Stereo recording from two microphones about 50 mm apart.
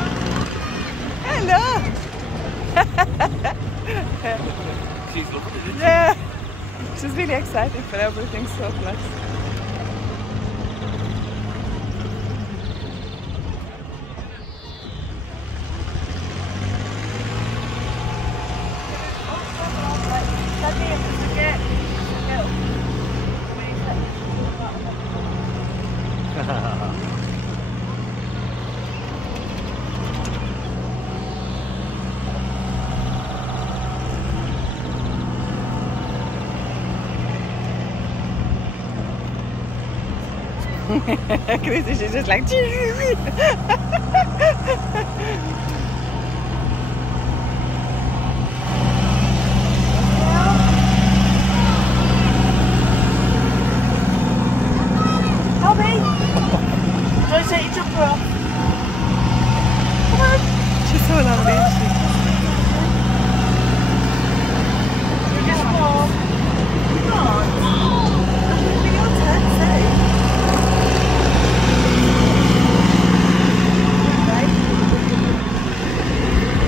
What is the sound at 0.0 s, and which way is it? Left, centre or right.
Vehicle, centre.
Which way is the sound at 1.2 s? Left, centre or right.
Centre.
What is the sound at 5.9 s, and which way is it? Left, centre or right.
Speech, centre.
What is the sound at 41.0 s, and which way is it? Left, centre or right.
Speech, centre.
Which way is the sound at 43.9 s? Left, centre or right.
Centre.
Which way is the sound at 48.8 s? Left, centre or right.
Right.